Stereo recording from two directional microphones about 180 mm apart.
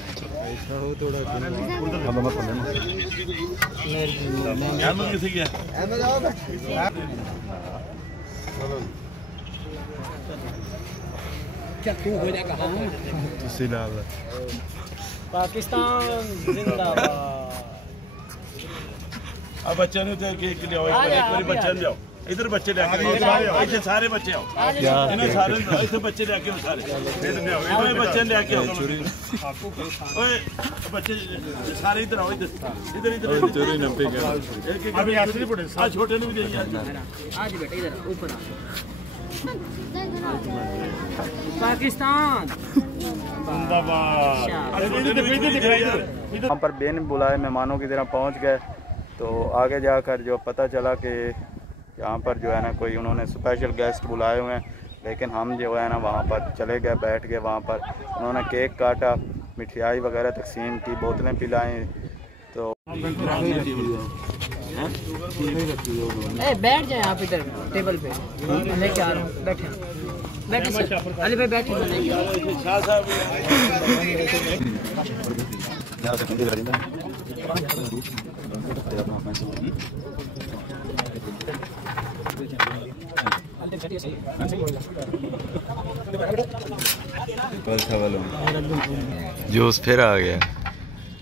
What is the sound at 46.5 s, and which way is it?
Speech, 15° left (ahead or behind).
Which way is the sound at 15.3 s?
35° left (ahead or behind).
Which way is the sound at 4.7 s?
15° left (ahead or behind).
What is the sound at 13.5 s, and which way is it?
Speech, 5° left (ahead or behind).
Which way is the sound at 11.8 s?
60° left (ahead or behind).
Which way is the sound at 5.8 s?
55° right (ahead or behind).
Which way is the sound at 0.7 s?
45° right (ahead or behind).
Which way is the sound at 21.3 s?
25° left (ahead or behind).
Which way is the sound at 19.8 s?
25° left (ahead or behind).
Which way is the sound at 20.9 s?
45° left (ahead or behind).